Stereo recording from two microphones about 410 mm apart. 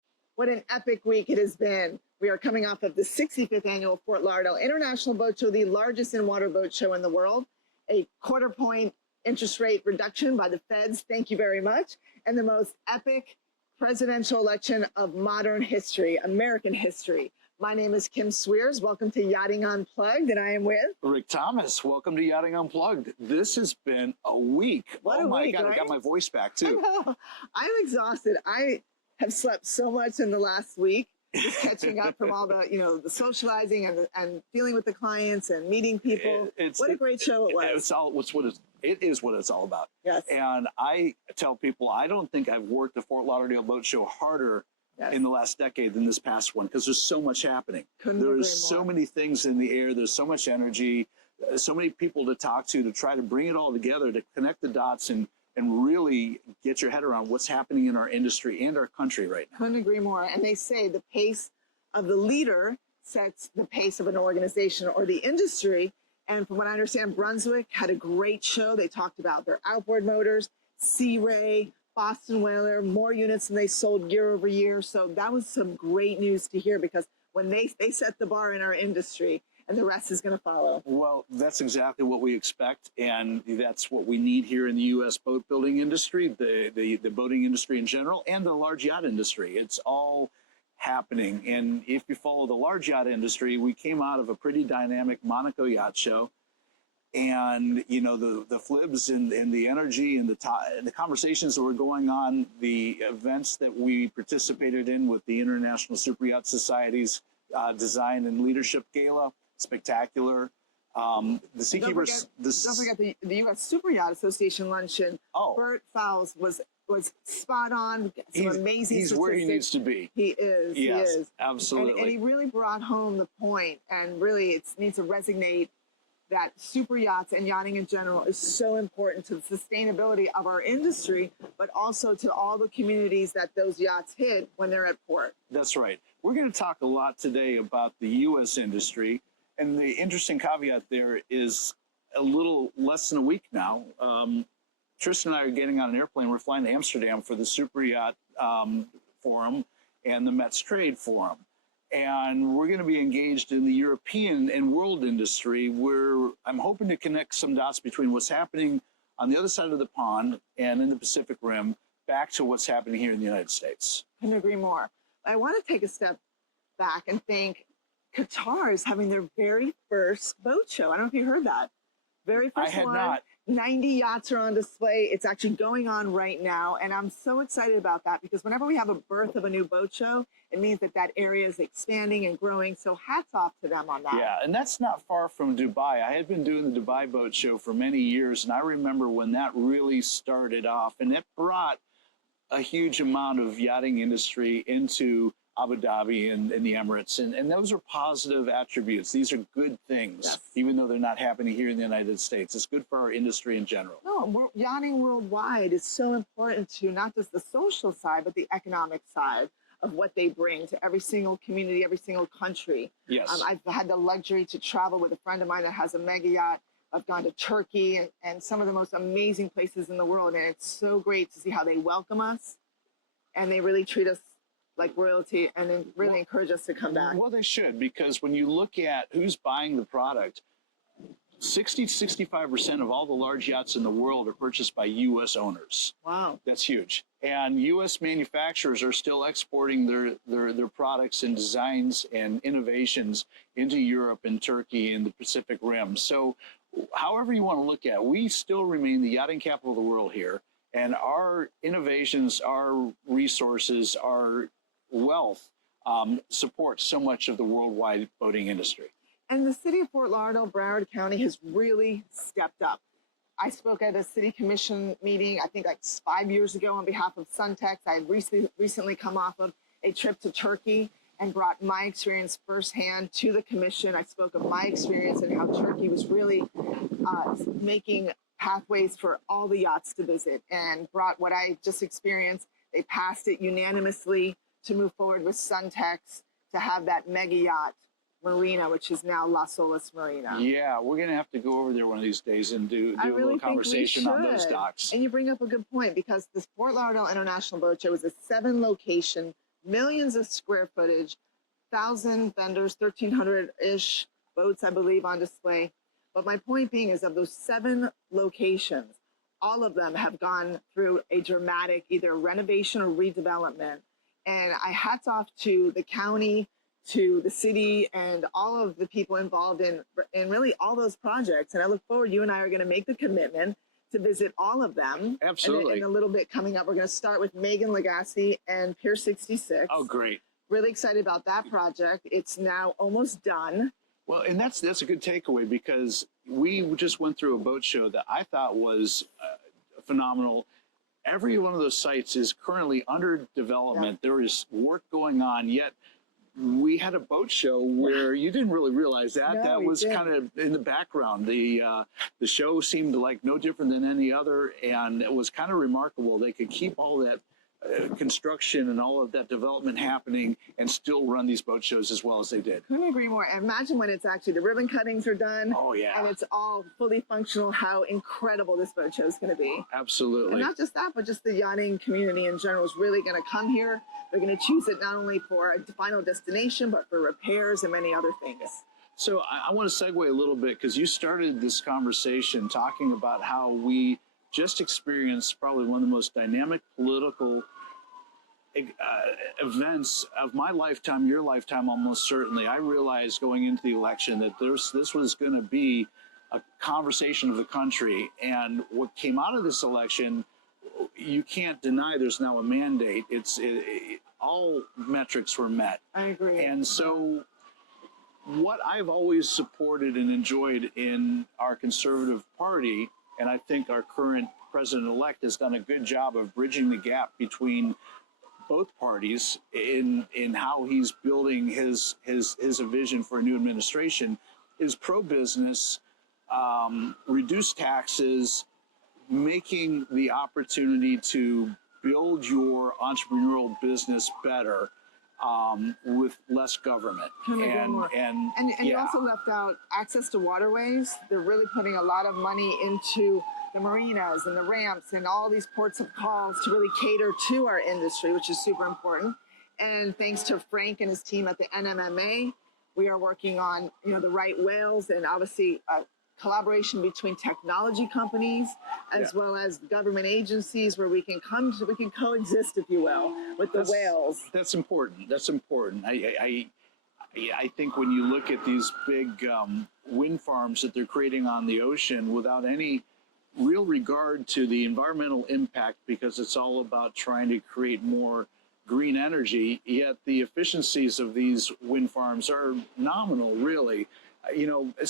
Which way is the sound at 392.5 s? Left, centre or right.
Right.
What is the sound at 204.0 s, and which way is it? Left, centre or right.
Speech, left.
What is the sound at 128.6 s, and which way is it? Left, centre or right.
Speech, left.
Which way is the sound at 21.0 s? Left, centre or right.
Right.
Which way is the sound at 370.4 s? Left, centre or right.
Left.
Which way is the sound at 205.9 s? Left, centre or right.
Left.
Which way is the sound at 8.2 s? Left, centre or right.
Left.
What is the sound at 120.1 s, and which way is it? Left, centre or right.
Speech, left.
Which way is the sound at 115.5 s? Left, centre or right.
Left.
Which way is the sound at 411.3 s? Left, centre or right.
Right.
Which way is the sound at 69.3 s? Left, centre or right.
Left.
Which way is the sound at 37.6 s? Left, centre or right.
Right.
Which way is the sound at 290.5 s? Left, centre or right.
Right.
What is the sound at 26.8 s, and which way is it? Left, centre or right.
Speech, left.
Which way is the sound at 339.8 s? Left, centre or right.
Right.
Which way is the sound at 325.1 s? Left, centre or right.
Right.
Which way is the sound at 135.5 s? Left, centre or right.
Right.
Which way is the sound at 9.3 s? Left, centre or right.
Left.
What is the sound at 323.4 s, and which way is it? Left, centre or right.
Speech, left.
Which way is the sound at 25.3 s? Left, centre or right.
Right.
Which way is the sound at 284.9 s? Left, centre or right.
Left.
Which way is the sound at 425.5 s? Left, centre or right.
Right.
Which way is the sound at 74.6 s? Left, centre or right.
Left.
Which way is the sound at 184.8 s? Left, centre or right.
Right.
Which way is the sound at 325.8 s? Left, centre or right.
Left.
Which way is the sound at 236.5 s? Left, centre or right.
Right.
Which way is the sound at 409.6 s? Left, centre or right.
Right.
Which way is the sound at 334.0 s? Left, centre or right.
Right.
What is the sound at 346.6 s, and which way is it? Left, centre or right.
Speech, right.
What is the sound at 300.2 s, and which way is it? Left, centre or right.
Speech, left.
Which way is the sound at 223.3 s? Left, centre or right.
Left.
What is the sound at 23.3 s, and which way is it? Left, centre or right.
Speech, right.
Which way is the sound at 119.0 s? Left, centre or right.
Right.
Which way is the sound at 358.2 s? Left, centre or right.
Right.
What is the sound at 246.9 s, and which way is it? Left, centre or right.
Speech, right.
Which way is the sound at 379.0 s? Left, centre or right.
Right.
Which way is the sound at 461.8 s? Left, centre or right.
Left.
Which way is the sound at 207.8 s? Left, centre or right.
Left.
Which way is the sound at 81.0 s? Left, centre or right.
Right.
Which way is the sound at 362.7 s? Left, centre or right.
Left.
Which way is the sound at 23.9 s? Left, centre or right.
Right.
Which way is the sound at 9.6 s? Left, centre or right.
Left.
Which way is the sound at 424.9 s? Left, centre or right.
Right.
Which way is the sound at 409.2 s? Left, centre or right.
Centre.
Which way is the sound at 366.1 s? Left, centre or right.
Left.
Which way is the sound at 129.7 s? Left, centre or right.
Left.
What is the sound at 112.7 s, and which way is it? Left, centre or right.
Speech, left.